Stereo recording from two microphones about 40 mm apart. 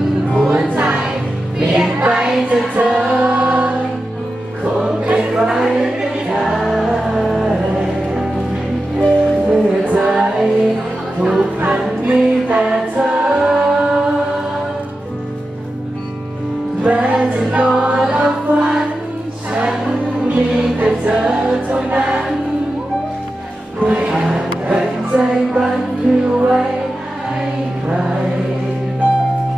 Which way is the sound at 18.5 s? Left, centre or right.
Right.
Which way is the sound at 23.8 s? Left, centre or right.
Right.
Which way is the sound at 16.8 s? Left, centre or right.
Right.